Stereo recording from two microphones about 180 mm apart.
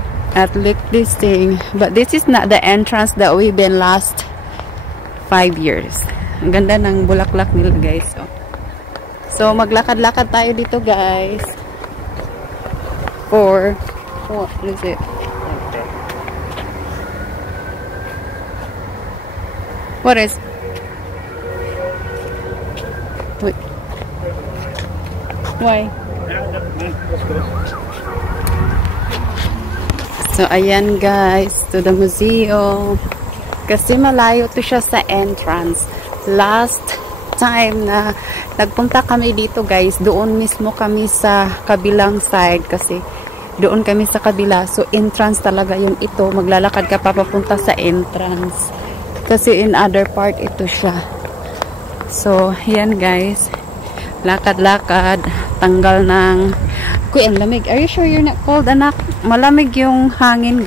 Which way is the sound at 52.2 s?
10° left (ahead or behind).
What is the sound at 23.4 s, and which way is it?
Speech, 20° right (ahead or behind).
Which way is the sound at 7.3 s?
10° left (ahead or behind).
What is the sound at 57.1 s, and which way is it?
Speech, 25° left (ahead or behind).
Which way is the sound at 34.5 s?
5° right (ahead or behind).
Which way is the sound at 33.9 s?
20° right (ahead or behind).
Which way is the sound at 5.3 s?
10° left (ahead or behind).